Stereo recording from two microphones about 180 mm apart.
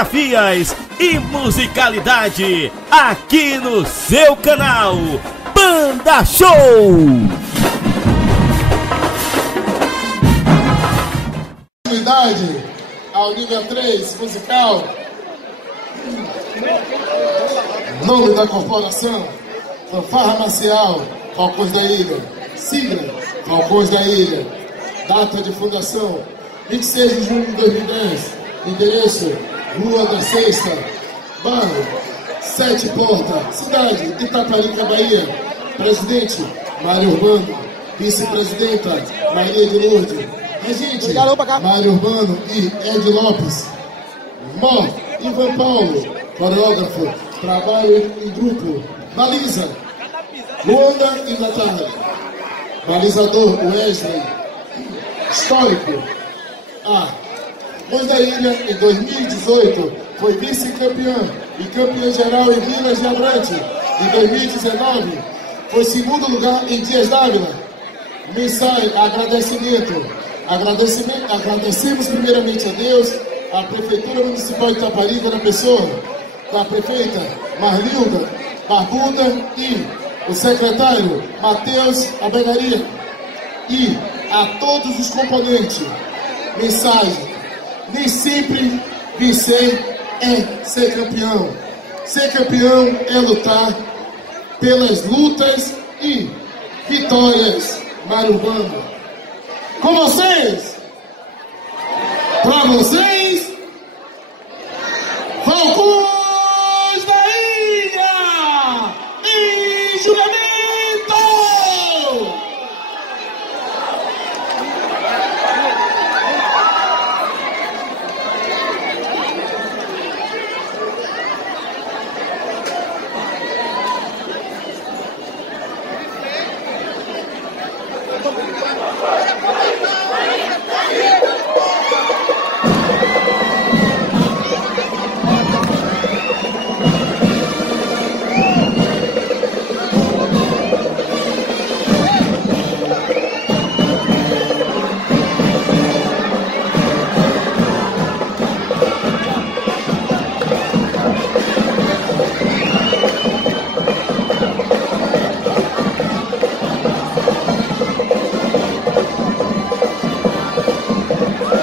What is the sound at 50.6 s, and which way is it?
A man's voice, 45° right (ahead or behind).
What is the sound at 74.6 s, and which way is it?
A man's voice, 45° right (ahead or behind).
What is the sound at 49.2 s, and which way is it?
A man's voice, 45° right (ahead or behind).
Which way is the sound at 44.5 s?
45° right (ahead or behind).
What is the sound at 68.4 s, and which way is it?
A man's voice, 45° right (ahead or behind).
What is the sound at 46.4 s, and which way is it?
A man's voice, 45° right (ahead or behind).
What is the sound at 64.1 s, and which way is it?
A man's voice, 45° right (ahead or behind).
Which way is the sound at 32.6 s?
45° right (ahead or behind).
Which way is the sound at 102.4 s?
40° right (ahead or behind).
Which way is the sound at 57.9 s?
45° right (ahead or behind).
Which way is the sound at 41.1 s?
25° right (ahead or behind).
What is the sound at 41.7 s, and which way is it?
A man's voice, 45° right (ahead or behind).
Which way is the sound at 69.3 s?
45° right (ahead or behind).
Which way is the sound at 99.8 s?
45° right (ahead or behind).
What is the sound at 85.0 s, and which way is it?
Speech, 40° right (ahead or behind).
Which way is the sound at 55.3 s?
45° right (ahead or behind).